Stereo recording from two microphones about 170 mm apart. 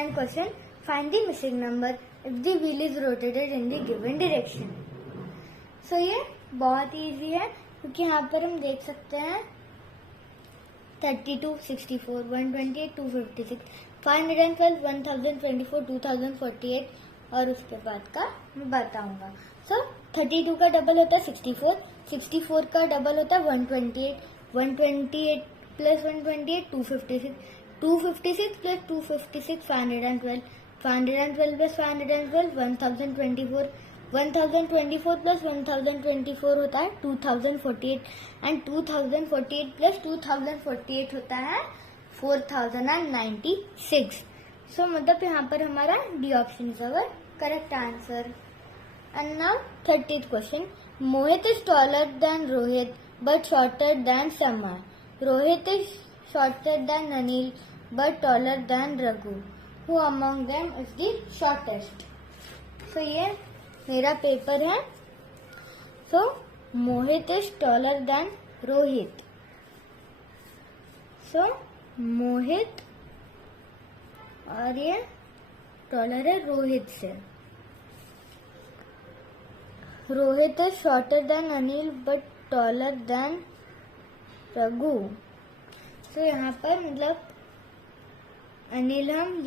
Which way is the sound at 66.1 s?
30° left (ahead or behind).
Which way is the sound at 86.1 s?
55° left (ahead or behind).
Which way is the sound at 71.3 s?
45° left (ahead or behind).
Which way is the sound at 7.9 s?
30° left (ahead or behind).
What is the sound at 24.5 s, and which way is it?
A woman's voice, 40° left (ahead or behind).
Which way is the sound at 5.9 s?
20° left (ahead or behind).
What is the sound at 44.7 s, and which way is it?
A woman's voice, 60° left (ahead or behind).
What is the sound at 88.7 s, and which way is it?
A woman's voice, 45° left (ahead or behind).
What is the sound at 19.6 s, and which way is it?
A child's voice, 30° left (ahead or behind).